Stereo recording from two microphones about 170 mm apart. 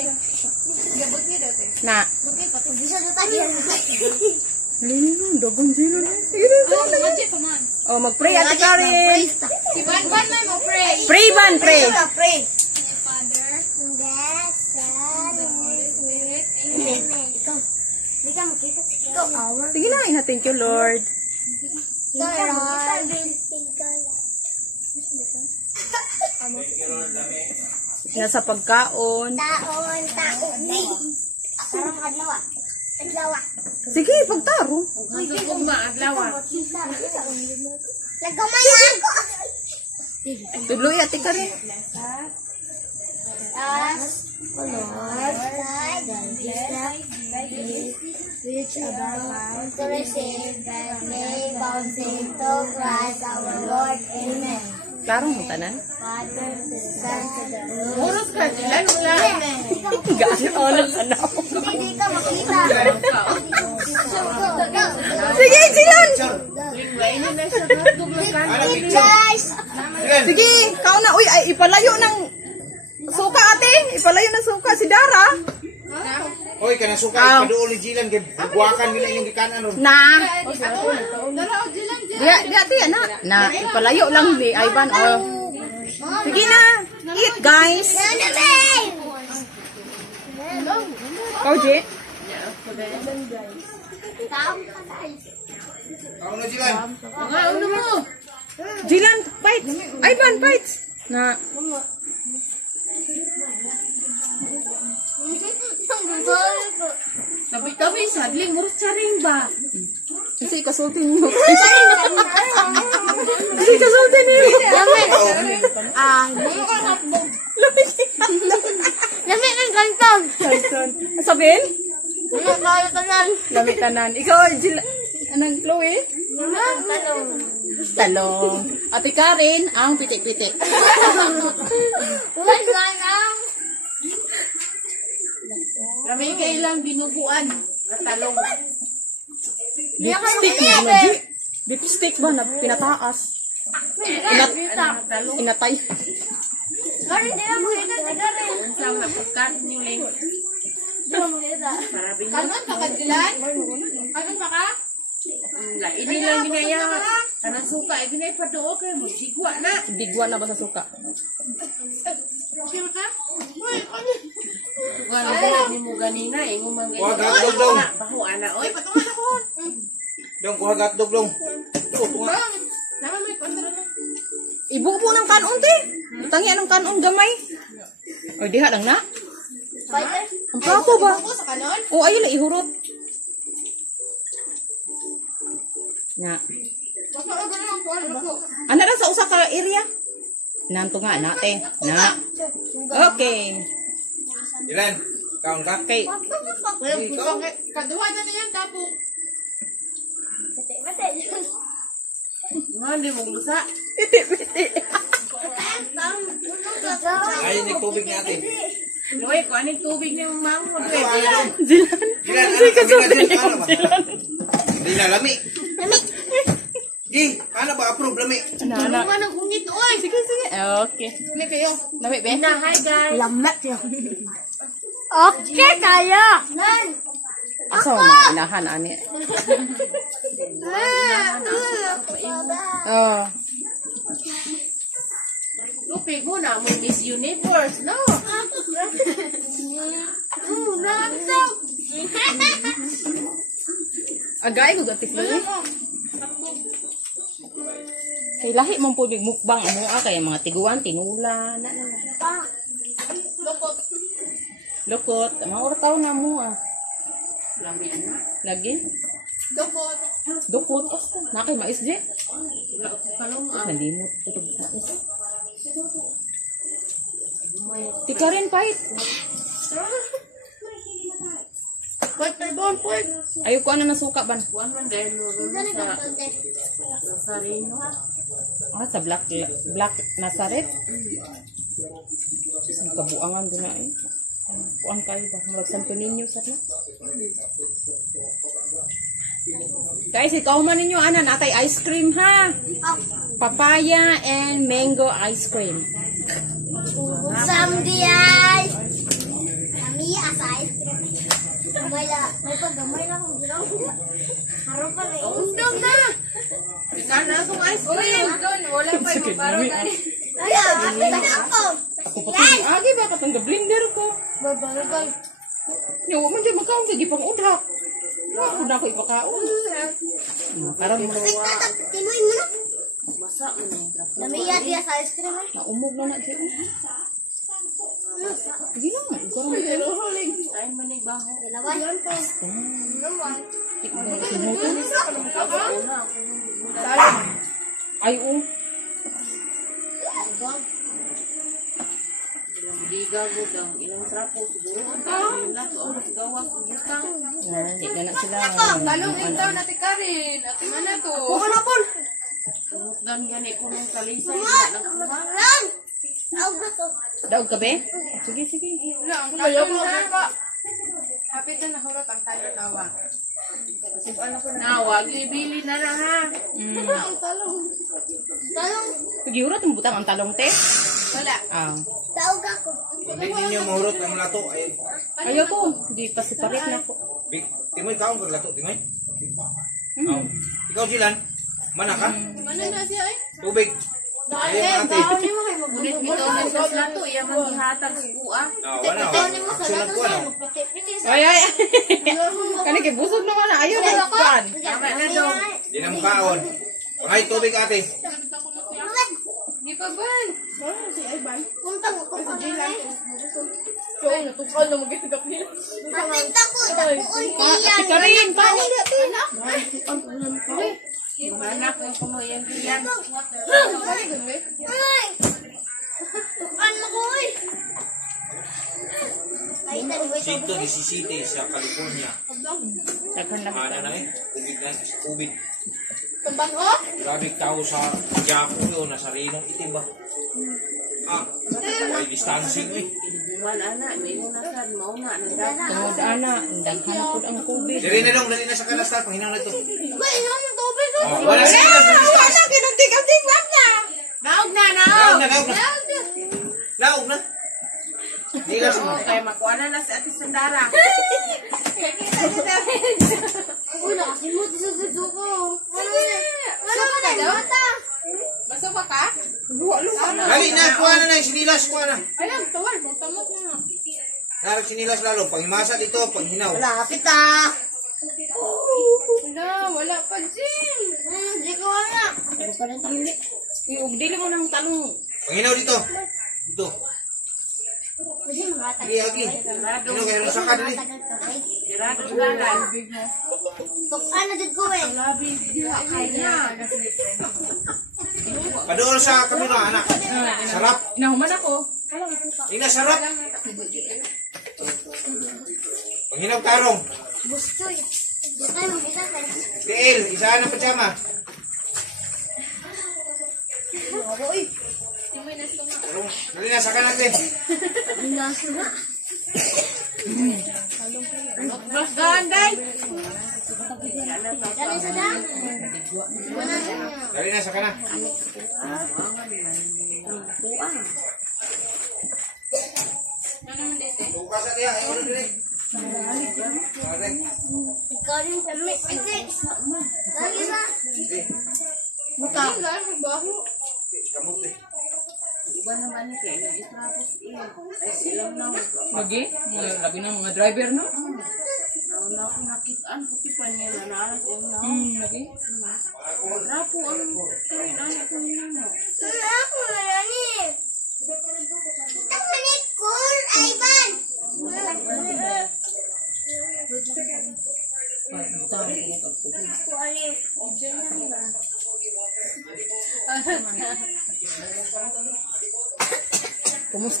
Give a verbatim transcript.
Nak. Lino, dogon sila na. Oh, mag-pray Ate Karen. Si Ban Ban na mag-pray. Pray Ban, pray. Pray. Father, Son, Holy Spirit. Amen. Ikaw. Ikaw makita. Ikaw our. Sige na, ina thank you Lord. Lord. Yan sa pagkaon. Taon, taon. Parang adlaw. Adlaw. Sige, pagtaro. Kung ba, adlaw. Nagkamay ako. Tudloy Ate Karen. As Lord, which about to receive that may bouncing to Christ our Lord. Amen. Klarong mo tanan? Father, the Son, to the Lord. Muros ka, dilan mo lang. Gano'n oras na ako. Hindi ka makita. Sige, Silon! Sige, kao na. Uy, ay, ipalayo ng suka ate. Ipalayo ng suka. Si Dara. Uy, ka na suka. Ipadoon ni Jilan. Buwakan nila yung gikanan. Na. Dara, Jilan. Dia, dia ate, na. Na, ipalayo lang di. Ivan, oh. Sige na. Eat, guys. Kau, Jit? Kau na, Jilan. Ano mo? Jilan, fight. Ivan, fight. Na. Tapi-tapi sadling ngurus caring ba? Kasi kasultin mo. Kasi kasultin mo. Ah, lamig ng kantong. Sabihin? Lamig tanan. Lamig tanan. Ikaw, anong Chloe? Talong. Talong. Ate Karen, ang pitik-pitik. Ulan lang ang Ramay kayo lang binubuan na talong. Lipstick mo, G. Lipstick ba na pinataas? Inat inatay. Karen, di na mo ito, Karen. Ang sama na pagkat niyo lang. Kanon pa ka, Dilan? Kanon pa ka? Ini lang ginaya. Kanang suka, ginaya pa doon kayo mo. Digwa na. Digwa na ba sa suka? Siya ka? Uy, kanon. Wala ba ni mo ganina eh ngumang eh. Kuha gatdog dong. Baho ana oy patungan ako. Dong kuha gatdog dong. Tunga. Nama may kontrol na. Ibubo ng kanon ti. Tangi anong kanon gamay. Oy diha lang na. Ang plato ba? Sa kanon? O ayo la ihurot. Na. Ana ra sa usa ka area. Nanto nga na te. Na. Okay. Ilan? Kaon ka? Okay. Kaduha na niyan, tapo. Mati-mati. Hindi mo lusa. Mati-mati. Ayun yung tubig natin. Loy, kung anong tubig niya yung mango. Jilan. Jilan. Jilan. Jilan. Hindi na, lami. Lami. Gi, ano ba? Approve, lami. Ano man ang ungit, oy. Sige, sige. Okay. Lami kayo. Lami, be. Na, hi guys. Lamat yun. Okay tayo. Nan. Asa mo inahan ani. Oh. Lupi mo na mo Miss Universe, no? Oh, nanto. Agay ko gatis ba ni? Kay lahi mong pud mukbang amo kay mga tiguan tinula na na. Lokot. Lokot, mga taw na mo ah. Lami na. Lagi? Dokot. Dokot asta. Na kay mais di. Kalong ah. Nalimot tutog sa mais. Ti Karen pait. Pait tay bon pait. Ayo ko ano na suka ban. One man there no. Sa Sarino. Ah sa black black Nazaret. Isang kabuangan din na eh. Kuan kayo ba? Murag Santo Niño sa na? Guys, ikaw man ninyo, ana, natay ice cream, ha? Papaya and mango ice cream. Some dias. Kami as ice cream. Gamay lang. May paggamay lang. Harap pa rin. Undang na! Kana itong ice cream. Wala pa yung parang gani. Ay, ate ako. Yan! Agi ba katang blender ko? Babagay. Yawa man dyan magkaon sa gipang udha. Ako na ako ipakaon. Parang mo. Tinuin mo na. Masa mo. Namiya diya sa ice cream eh. Naumog na na dyan. Hindi na nga. Ikaw naman tayo huling. Tayo manig baho. Dalawa yun po. Dalawa. Ay o. Hindi gagod ang ilang trapo siguro. Ang oras gawas ng butang. Hindi na na sila. Talong ikaw na tikarin. At mana to? Bukan na po. Tumutdan gani ko ng kalisay. Ran! Daog na to. Daog ka be? Sige, sige. Ang talong na. Hapit na nahurot ang talong nawa. Nawa, gibili na na ha. Ang talong. Talong. Pag-iurot ang butang ang talong te? Wala. Ah. Daog ako. Hindi ninyo mahurot ang lato. Ayaw ko. Hindi pa separate na ko. Timoy, kaon ka lato, Timoy? Ikaw silan? Mana ka? Mana na siya eh? Tubig. Ayaw ate. Ulit bitaw na siya sa lato. Iya man gihatag sa kuha. Wala. Sulat ko ano? Ay, ay. Kani kay busog naman na. Ayaw na kuan. Tama na daw. Di na mukaon. Ay, tubig ate. Di pa ba? Wala si Ivan. Punta mo ko sa Jilan. So, natukal na mag-igap nila. Kapit ako. Dapuon diyan. Ika rin. Paano dati? Anak. Yung anak ng kumuyan diyan. Ay! Tukan mo ko eh. Sito ni Sisite sa California. Ano na eh? Ubig na. Ubig. Tumbang ko? Grabe tao sa Jaco yun. Nasa Rinong itim ba? Ah, may distancing eh. Inubuman anak, may unasan, mauna, nandag. Tungod anak, nandaghan po ang COVID. Dali na lang, dali na sa kalastat, panghinang na ito. Ba, inom yung tubig ko. Wala siya, wala, kinuntik-untik lang na. Naog na, naog. Naog na, naog na. Naog na. Hindi ka siya. Kaya makuha na na si Ate Sandara. Kakita niya namin. Una, kasi mo, disusudo ko. Wala ka na, mata. Masuka ka? Luwa-luwa na. Dali na, kuha na na yung sinilas, kuha na. Ayan, tawal, magtamot na. Narag sinilas lalo, panghimasa dito, panghinaw. Wala, hapit ah. Wala, wala pa, Jim. Hmm, di ko wala. Pero pa rin talong. Iugdili mo ng talong. Panghinaw dito. Dito. Agi, agi. Ano kaya nung saka dali? Dirado lalan. Tukan na dyan ko eh. Padool sa kami na anak. Sarap. Inahuman ako. Ina, sarap. Panghinap tarong. Bustoy. Tiil, isahan ang patsama. Uy. Dali na, saka natin. Nasa na. Mas ganday. Dali sa na. Dali na, saka na. Bukas sa diya. Ayaw na dili. Ikaw rin kami. Dali na. Buka. Kamot eh. Iba naman ni kayo, itrapos eh. Ay silang na. Lagi? Labi ng mga driver, no? Nauna ako nakitaan, puti pa niya na naalas yung na. Hmm, lagi? Rapo ang tarin-anak ko niya mo. Wala ako, wala ni. Ang manikul, Ivan! Kumusta?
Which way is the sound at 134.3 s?
20° right (ahead or behind).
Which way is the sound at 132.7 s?
20° right (ahead or behind).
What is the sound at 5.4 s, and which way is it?
Speech, 20° right (ahead or behind).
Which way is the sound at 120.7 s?
15° right (ahead or behind).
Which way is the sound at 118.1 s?
20° right (ahead or behind).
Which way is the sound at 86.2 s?
15° left (ahead or behind).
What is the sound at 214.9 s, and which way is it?
Speech, 45° right (ahead or behind).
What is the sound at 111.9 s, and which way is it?
Music, 20° right (ahead or behind).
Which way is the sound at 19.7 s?
15° left (ahead or behind).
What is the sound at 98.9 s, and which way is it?
A woman's voice, 50° right (ahead or behind).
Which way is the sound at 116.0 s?
Centre (ahead or behind).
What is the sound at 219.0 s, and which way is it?
A woman's voice, 85° right.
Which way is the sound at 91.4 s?
15° right (ahead or behind).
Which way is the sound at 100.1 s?
70° right (ahead or behind).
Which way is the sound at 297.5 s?
5° right (ahead or behind).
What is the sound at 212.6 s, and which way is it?
A child's voice, 5° right (ahead or behind).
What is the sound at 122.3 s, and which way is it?
Speech, centre (ahead or behind).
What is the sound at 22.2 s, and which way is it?
A child's voice, 5° left (ahead or behind).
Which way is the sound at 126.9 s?
25° left (ahead or behind).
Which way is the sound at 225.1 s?
Centre (ahead or behind).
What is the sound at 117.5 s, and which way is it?
Speech, 20° right (ahead or behind).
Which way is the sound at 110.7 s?
20° right (ahead or behind).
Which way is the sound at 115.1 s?
15° right (ahead or behind).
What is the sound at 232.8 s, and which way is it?
A child's voice, 20° right (ahead or behind).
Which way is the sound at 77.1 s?
15° left (ahead or behind).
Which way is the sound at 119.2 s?
5° left (ahead or behind).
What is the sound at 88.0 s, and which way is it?
A child's voice, centre (ahead or behind).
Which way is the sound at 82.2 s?
20° left (ahead or behind).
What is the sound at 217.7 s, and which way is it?
Speech, 45° right (ahead or behind).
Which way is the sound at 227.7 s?
15° right (ahead or behind).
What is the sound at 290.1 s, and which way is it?
A woman's voice, 35° right (ahead or behind).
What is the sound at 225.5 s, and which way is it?
A child's voice, 15° right (ahead or behind).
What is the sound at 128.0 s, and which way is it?
A woman's voice, 15° right (ahead or behind).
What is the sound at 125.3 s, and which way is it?
A woman's voice, 25° right (ahead or behind).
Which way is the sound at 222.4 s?
85° right.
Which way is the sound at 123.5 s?
10° right (ahead or behind).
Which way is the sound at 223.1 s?
20° left (ahead or behind).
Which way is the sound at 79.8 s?
15° left (ahead or behind).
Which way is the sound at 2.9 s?
15° right (ahead or behind).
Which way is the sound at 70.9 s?
20° left (ahead or behind).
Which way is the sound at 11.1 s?
10° right (ahead or behind).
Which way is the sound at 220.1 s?
Centre (ahead or behind).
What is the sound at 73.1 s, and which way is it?
A woman's voice, 15° left (ahead or behind).